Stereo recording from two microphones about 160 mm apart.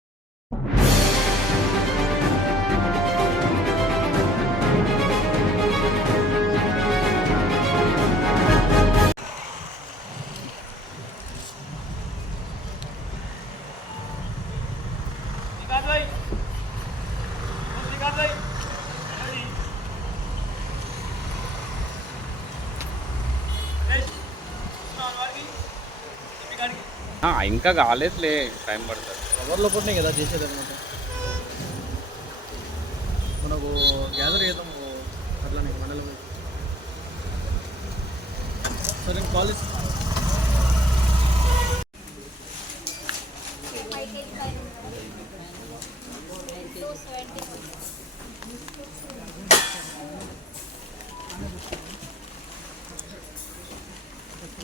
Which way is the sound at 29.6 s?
55° right (ahead or behind).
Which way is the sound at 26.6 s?
30° right (ahead or behind).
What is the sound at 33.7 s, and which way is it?
Vehicle, 90° right.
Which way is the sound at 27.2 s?
10° right (ahead or behind).